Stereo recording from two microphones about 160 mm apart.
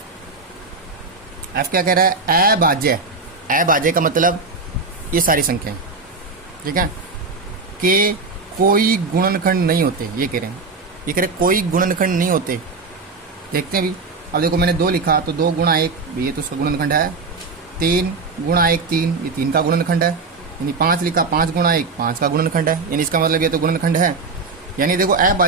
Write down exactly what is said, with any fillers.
F क्या कह रहा है, अभाज्य। अभाज्य का मतलब ये सारी संख्याएं, ठीक है, कि कोई गुणनखंड नहीं होते, ये कह रहे हैं। ये कह रहे कोई गुणनखंड नहीं होते। देखते हैं अभी। अब देखो मैंने दो लिखा तो दो गुणा एक, ये तो उसका गुणनखंड है। तीन गुणा एक तीन, ये तीन का गुणनखंड है। यानी पाँच लिखा, पाँच गुणा एक पाँच का गुणनखंड है। यानी इसका मतलब ये तो गुणनखंड है। यानी देखो अभाज्य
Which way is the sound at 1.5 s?
65° right (ahead or behind).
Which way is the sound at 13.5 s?
65° right (ahead or behind).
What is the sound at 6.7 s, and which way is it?
Speech, 65° right (ahead or behind).